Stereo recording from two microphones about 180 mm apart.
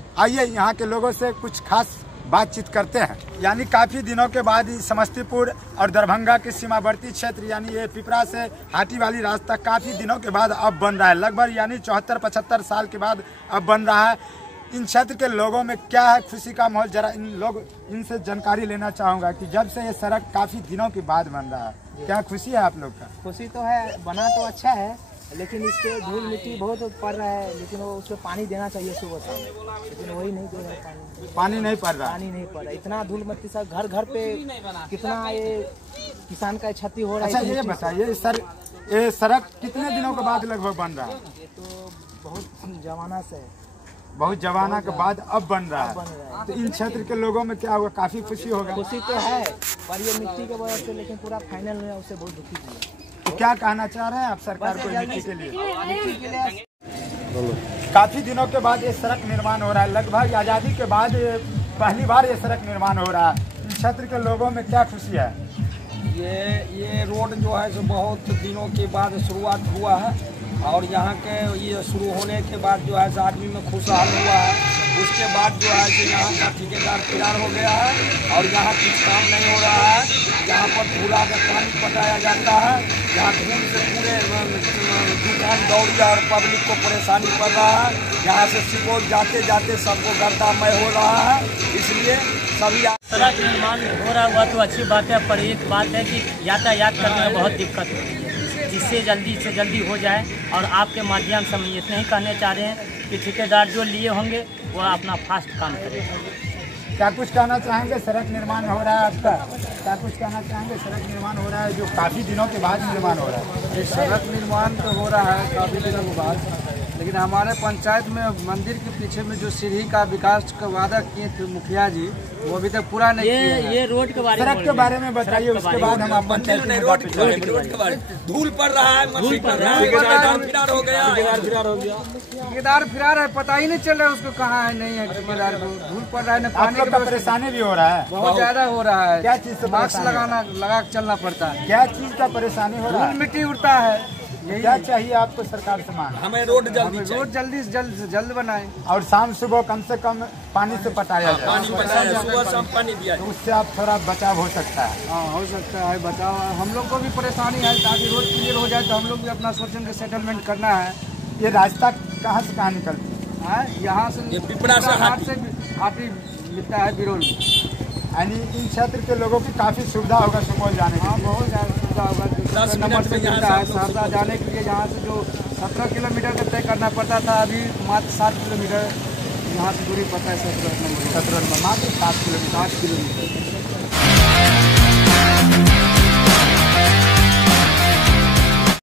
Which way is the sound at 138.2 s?
10° right (ahead or behind).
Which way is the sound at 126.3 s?
25° right (ahead or behind).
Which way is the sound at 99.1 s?
10° right (ahead or behind).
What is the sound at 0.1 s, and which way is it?
Speech, 5° right (ahead or behind).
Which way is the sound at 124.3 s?
5° left (ahead or behind).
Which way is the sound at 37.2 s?
5° right (ahead or behind).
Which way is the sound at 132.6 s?
5° right (ahead or behind).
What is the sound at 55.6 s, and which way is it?
Speech, 35° left (ahead or behind).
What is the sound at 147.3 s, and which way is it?
A man's voice, 5° right (ahead or behind).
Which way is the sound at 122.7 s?
5° right (ahead or behind).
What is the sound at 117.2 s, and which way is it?
Speech, 10° right (ahead or behind).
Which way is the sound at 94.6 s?
10° right (ahead or behind).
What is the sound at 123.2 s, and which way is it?
Speech, 50° left (ahead or behind).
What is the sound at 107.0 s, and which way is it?
Speech, 5° right (ahead or behind).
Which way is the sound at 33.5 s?
10° left (ahead or behind).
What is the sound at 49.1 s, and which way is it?
Speech, 20° left (ahead or behind).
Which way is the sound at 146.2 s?
25° right (ahead or behind).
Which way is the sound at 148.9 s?
15° left (ahead or behind).